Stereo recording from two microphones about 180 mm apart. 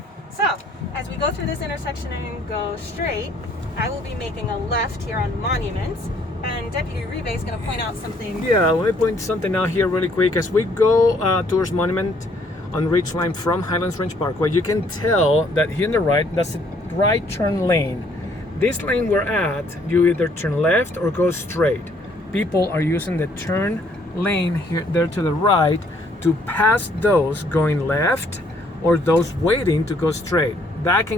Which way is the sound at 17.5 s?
15° left (ahead or behind).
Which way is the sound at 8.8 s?
15° left (ahead or behind).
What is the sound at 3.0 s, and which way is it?
Speech, 55° left (ahead or behind).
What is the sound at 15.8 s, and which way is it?
Speech, 15° left (ahead or behind).